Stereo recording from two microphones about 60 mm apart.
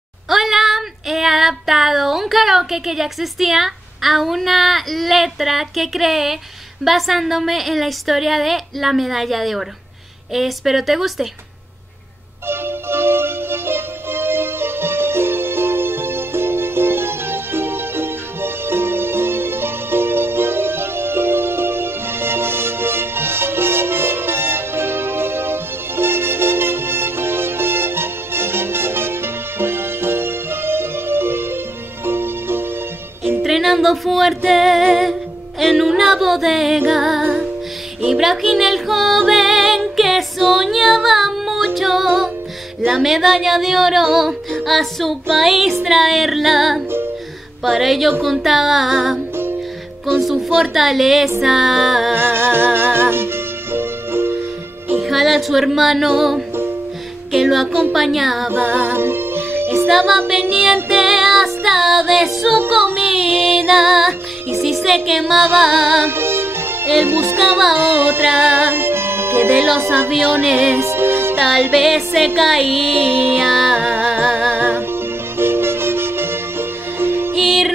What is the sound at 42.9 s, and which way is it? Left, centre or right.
Speech, centre.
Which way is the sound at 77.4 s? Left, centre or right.
Centre.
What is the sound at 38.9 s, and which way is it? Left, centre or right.
Music, centre.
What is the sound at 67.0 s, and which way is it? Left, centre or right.
Music, right.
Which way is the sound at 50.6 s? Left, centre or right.
Centre.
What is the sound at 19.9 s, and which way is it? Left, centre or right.
Music, right.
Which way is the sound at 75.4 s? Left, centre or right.
Right.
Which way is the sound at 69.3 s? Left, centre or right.
Right.